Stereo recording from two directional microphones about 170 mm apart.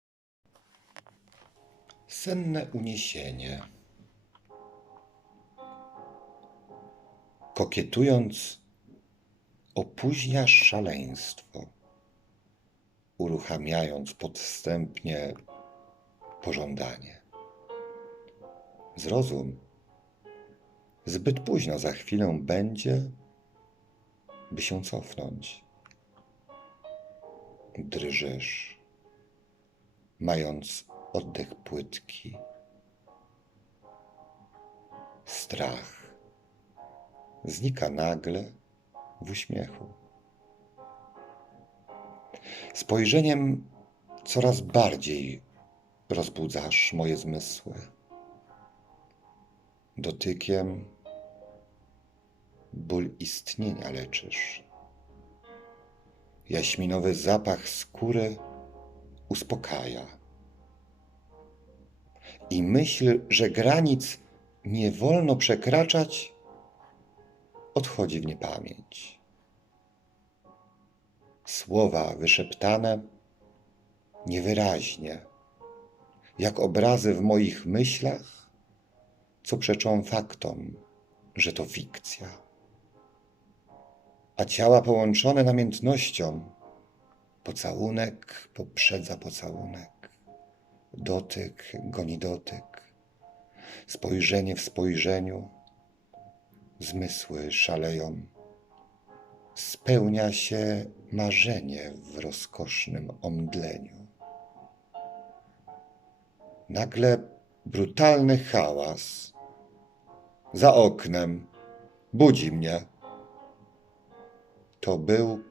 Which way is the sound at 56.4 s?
15° left (ahead or behind).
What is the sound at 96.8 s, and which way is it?
Speech, 15° left (ahead or behind).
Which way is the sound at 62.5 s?
15° left (ahead or behind).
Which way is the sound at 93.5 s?
15° left (ahead or behind).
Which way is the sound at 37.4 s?
15° left (ahead or behind).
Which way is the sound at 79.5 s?
15° left (ahead or behind).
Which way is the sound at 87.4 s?
15° left (ahead or behind).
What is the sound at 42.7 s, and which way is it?
Speech, 15° left (ahead or behind).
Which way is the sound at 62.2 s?
15° left (ahead or behind).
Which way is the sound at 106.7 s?
15° left (ahead or behind).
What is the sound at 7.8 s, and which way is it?
Speech, 15° left (ahead or behind).